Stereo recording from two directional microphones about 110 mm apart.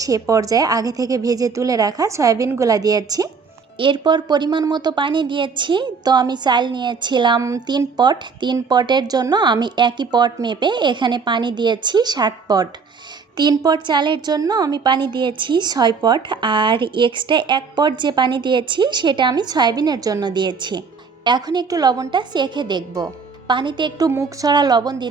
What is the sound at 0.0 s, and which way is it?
A woman's voice, 30° right (ahead or behind).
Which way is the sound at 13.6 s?
40° right (ahead or behind).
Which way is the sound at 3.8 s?
50° right (ahead or behind).